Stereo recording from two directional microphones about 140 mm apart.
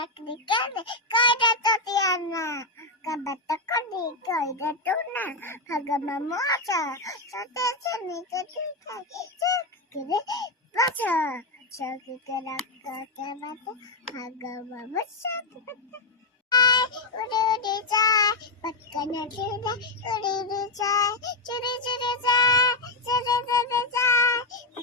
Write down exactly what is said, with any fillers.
Kaya to Tiana, kabata ko di ko ito na hagamamosa sa tesini ko dito kiri basa sa kikira ka kaya hagamamosa ay uri uri chay patkana sila uri uri chay churi churi chay churi churi chay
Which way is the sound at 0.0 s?
35° left (ahead or behind).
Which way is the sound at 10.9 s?
10° left (ahead or behind).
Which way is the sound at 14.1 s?
25° left (ahead or behind).